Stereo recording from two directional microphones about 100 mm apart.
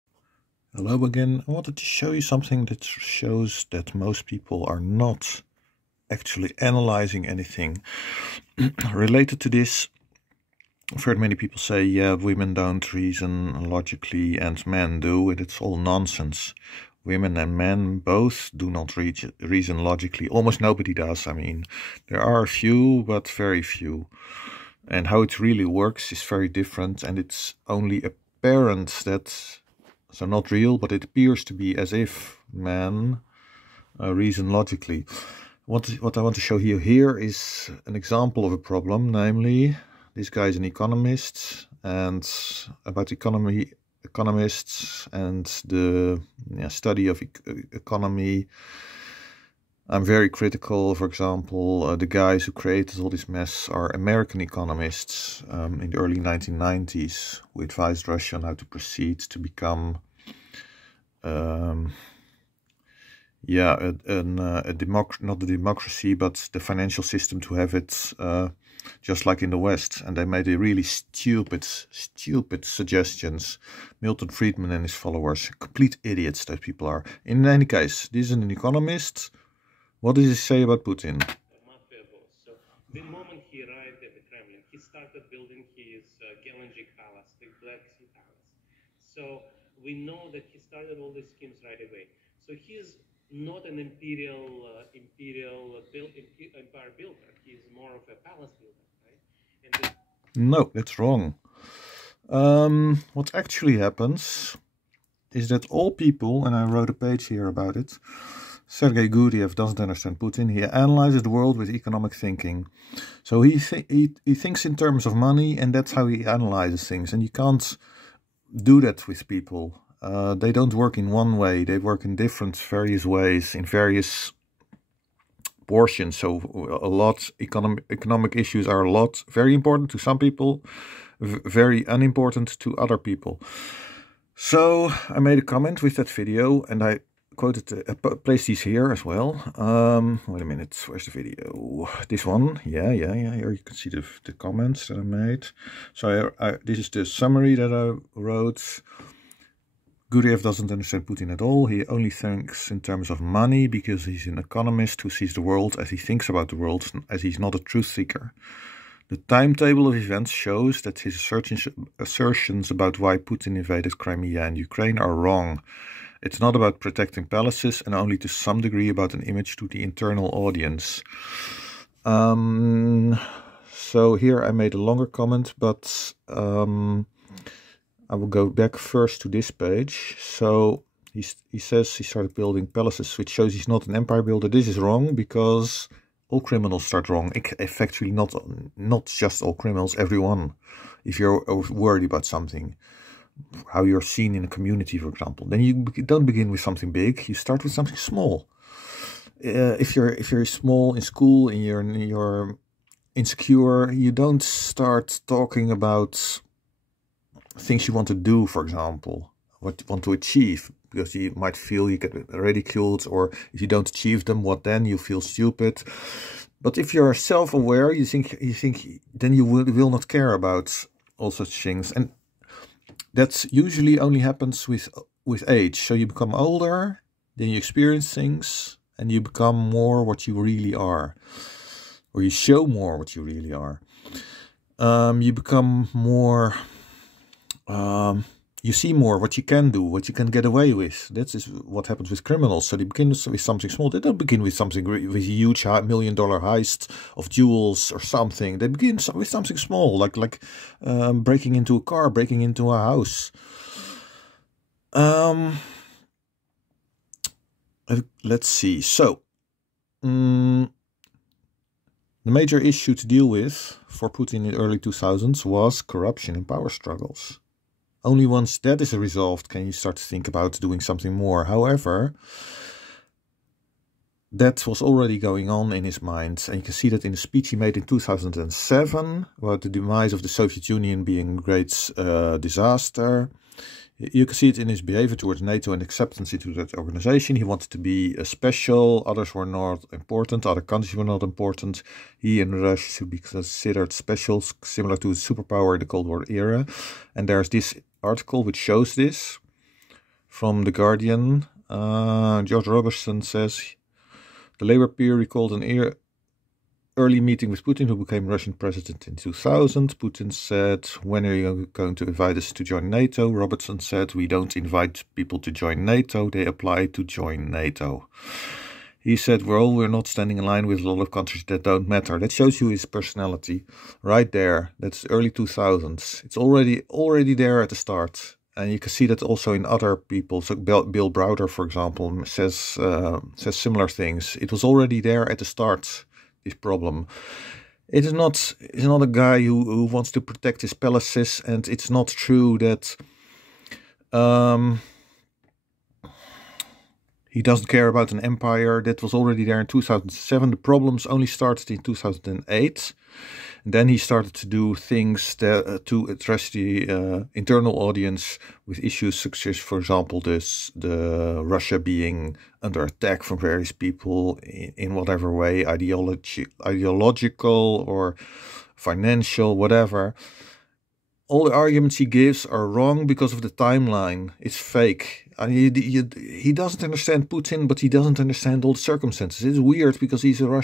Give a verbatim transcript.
Hello again. I wanted to show you something that shows that most people are not actually analyzing anything related to this. I've heard many people say, yeah, women don't reason logically and men do, and it's all nonsense. Women and men both do not reason logically. Almost nobody does. I mean, there are a few, but very few. And how it really works is very different, and it's only apparent that, so not real, but it appears to be as if men uh, reason logically. What, what I want to show you here is an example of a problem, namely, this guy is an economist, and about economy, economists and the yeah, study of e economy, I'm very critical. For example, uh, the guys who created all this mess are American economists um, in the early nineteen nineties, who advised Russia on how to proceed to become um, yeah, a, an, uh, a democ not a democracy, but the financial system to have it uh, just like in the West. And they made a really stupid, stupid suggestions. Milton Friedman and his followers, complete idiots those people are. In any case, this is an economist. What does he say about Putin? So the moment he arrived at the Kremlin, he started building his uh, Gelendzhik Palace, the Black Sea Palace. So we know that he started all these schemes right away. So he's not an imperial uh, imperial build, empire builder. He's more of a palace builder, right? And no, that's wrong. Um, what actually happens is that all people, and I wrote a page here about it, Sergei Gurdjieff doesn't understand Putin. He analyzes the world with economic thinking. So he, th he, he thinks in terms of money, and that's how he analyzes things. And you can't do that with people. Uh, they don't work in one way. They work in different, various ways, in various portions. So a lot, economic, economic issues are a lot, very important to some people, very unimportant to other people. So I made a comment with that video, and I quoted, uh, place these here as well. Um, wait a minute, where's the video? This one, yeah, yeah, yeah. Here you can see the the comments that I made. So I, I, this is the summary that I wrote. Gurdjieff doesn't understand Putin at all. He only thinks in terms of money because he's an economist who sees the world as he thinks about the world, as he's not a truth seeker. The timetable of events shows that his assertions about why Putin invaded Crimea and Ukraine are wrong. It's not about protecting palaces, and only to some degree about an image to the internal audience. Um, so here I made a longer comment, but um, I will go back first to this page. So he, he says he started building palaces, which shows he's not an empire builder. This is wrong because all criminals start wrong. Effectively, not, not just all criminals, everyone. If you're worried about something, how you're seen in a community, for example, then you don't begin with something big. You start with something small. Uh, if you're if you're small in school and you're you're insecure, you don't start talking about things you want to do, for example, what you want to achieve, because you might feel you get ridiculed, or if you don't achieve them, what then? You feel stupid. But if you're self-aware, you think you think then you will, will not care about all such things, and that usually only happens with with age. So you become older, then you experience things, and you become more what you really are, or you show more what you really are. Um, you become more. Um, you see more what you can do, what you can get away with. That is what happens with criminals. So they begin with something small. They don't begin with something with a huge million dollar heist of jewels or something. They begin with something small, like like um, breaking into a car, breaking into a house. Um, let's see. So um, the major issue to deal with for Putin in the early two thousands was corruption and power struggles. Only once that is resolved can you start to think about doing something more. However, that was already going on in his mind. And you can see that in the speech he made in two thousand seven about the demise of the Soviet Union being a great uh, disaster. You can see it in his behavior towards NATO and acceptance into that organization. He wanted to be uh, special. Others were not important. Other countries were not important. He and Russia should be considered special, similar to a superpower in the Cold War era. And there's this article which shows this from The Guardian. Uh, George Robertson says, the Labour peer recalled an era early meeting with Putin, who became Russian president in two thousand. Putin said, when are you going to invite us to join NATO? Robertson said, we don't invite people to join NATO, they apply to join NATO. He said, well, we're not standing in line with a lot of countries that don't matter. That shows you his personality right there. That's early two thousands. It's already already there at the start. And you can see that also in other people. So Bill, Bill Browder, for example, says, uh, says similar things. It was already there at the start. This problem. It is not. It's not a guy who, who wants to protect his palaces, and it's not true that um, he doesn't care about an empire. That was already there in two thousand seven. The problems only started in two thousand eight, and then he started to do things that uh, to address the uh, internal audience with issues such as, for example, this the Russia being under attack from various people in, in whatever way, ideology, ideological or financial, whatever. All the arguments he gives are wrong because of the timeline. It's fake. And he, he, he doesn't understand Putin, but he doesn't understand all the circumstances. It's weird because he's a Russian.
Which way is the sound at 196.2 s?
20° left (ahead or behind).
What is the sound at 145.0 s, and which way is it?
Speech, 20° left (ahead or behind).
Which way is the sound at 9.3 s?
90° left.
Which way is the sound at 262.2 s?
90° left.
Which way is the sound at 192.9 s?
30° left (ahead or behind).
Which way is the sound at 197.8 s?
45° left (ahead or behind).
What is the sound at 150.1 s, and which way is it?
Speech, 50° left (ahead or behind).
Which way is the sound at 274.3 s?
70° left (ahead or behind).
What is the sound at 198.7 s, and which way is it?
Speech, 30° left (ahead or behind).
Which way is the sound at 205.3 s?
40° left (ahead or behind).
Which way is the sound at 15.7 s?
60° left (ahead or behind).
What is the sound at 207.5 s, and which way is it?
Speech, 45° left (ahead or behind).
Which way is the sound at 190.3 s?
30° left (ahead or behind).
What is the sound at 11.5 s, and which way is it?
Speech, 70° left (ahead or behind).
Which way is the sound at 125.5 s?
5° left (ahead or behind).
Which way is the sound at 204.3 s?
55° left (ahead or behind).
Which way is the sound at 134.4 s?
40° left (ahead or behind).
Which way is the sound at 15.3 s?
35° left (ahead or behind).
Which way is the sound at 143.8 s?
10° left (ahead or behind).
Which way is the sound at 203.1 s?
40° left (ahead or behind).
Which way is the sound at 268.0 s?
65° left (ahead or behind).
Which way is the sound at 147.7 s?
20° left (ahead or behind).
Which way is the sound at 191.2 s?
40° left (ahead or behind).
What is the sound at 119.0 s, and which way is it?
Speech, 30° left (ahead or behind).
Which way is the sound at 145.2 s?
5° left (ahead or behind).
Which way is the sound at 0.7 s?
50° left (ahead or behind).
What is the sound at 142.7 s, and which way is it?
Speech, 20° left (ahead or behind).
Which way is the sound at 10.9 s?
45° left (ahead or behind).